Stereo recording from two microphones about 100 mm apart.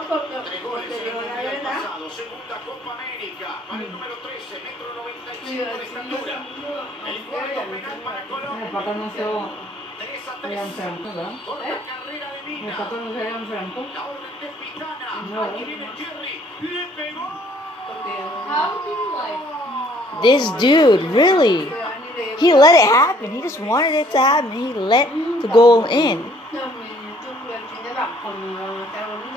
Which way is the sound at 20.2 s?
50° left (ahead or behind).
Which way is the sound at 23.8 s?
45° left (ahead or behind).